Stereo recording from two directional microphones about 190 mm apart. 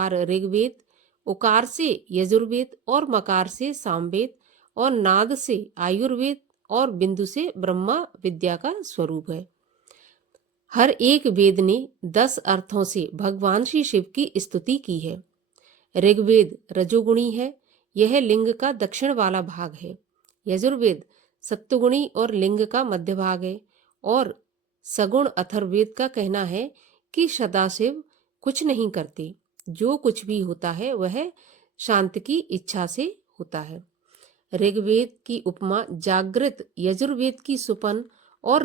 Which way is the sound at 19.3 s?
40° right (ahead or behind).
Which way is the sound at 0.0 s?
40° right (ahead or behind).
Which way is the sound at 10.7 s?
40° right (ahead or behind).